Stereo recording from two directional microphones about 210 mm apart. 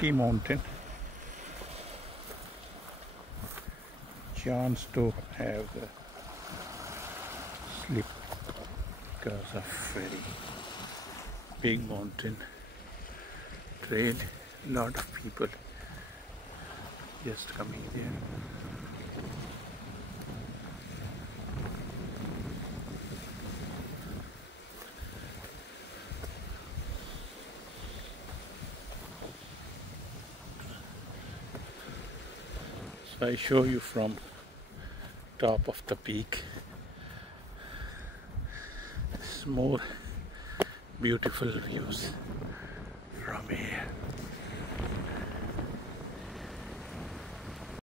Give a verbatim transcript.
Rocky Mountain. Chance to have the slip because of very big mountain trail. Lot of people just coming there. So I show you from top of the peak. This more beautiful views from here.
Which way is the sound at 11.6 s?
25° right (ahead or behind).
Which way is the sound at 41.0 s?
20° right (ahead or behind).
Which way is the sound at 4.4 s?
5° right (ahead or behind).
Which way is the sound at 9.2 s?
10° right (ahead or behind).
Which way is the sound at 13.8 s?
15° right (ahead or behind).